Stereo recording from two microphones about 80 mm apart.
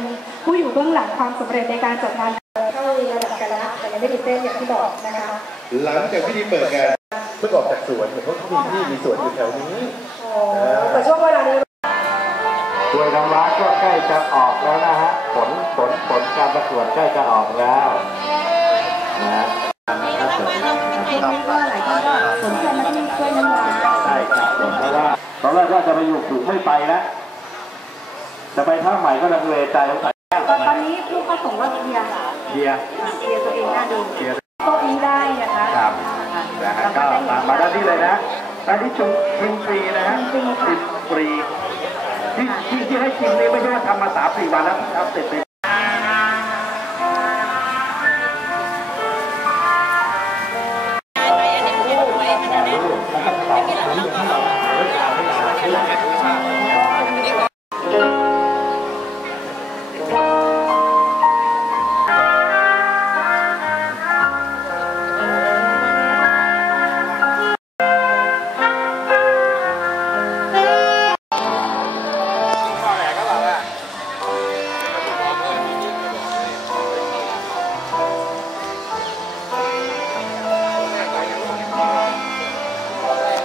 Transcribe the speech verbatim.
ผู้อยู่เบื้องหลังความสำเร็จในการจัดงานเข้าระดับการละแต่ยังไม่ได้เต้นอย่างที่บอกนะคะหลังจากพิธีเปิดงานเพิ่งออกจากสวนเห็นเขาที่นี่มีสวนอยู่แถวนี้แต่ช่วงเวลานี้กล้วยน้ำว้าก็ใกล้จะออกแล้วนะฮะผลผลผลการประกวดใกล้จะออกแล้วนะทีนี้ก็หลายคนก็สนใจมาที่กล้วยน้ำว้าใช่ครับเพราะว่าตอนแรกว่าจะไปอยู่ถูกไม่ไปแล้วจะไปท่าใหม่ก็ลังเลใจตอนนี้ลูกก็ส่งว่าเชียร์เชียร์เชียร์ตัวเองน่าดูโต๊ะนี้ได้นะคะครับก็มาด้านนี้เลยนะด้านที่ชิมฟรีนะฮะชิมฟรีที่ที่ที่ให้ชิมนี่ไม่ใช่ว่าทำมาสามสี่วันแล้วทำเสร็จเลย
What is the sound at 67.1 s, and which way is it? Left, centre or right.
Music, centre.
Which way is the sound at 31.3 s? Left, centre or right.
Centre.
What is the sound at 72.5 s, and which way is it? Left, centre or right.
Music, centre.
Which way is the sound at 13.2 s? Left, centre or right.
Centre.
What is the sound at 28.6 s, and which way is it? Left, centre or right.
Speech, centre.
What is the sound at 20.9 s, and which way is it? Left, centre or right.
A man's voice, centre.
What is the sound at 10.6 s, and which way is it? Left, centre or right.
Speech, centre.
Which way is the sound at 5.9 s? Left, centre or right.
Centre.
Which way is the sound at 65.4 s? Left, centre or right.
Centre.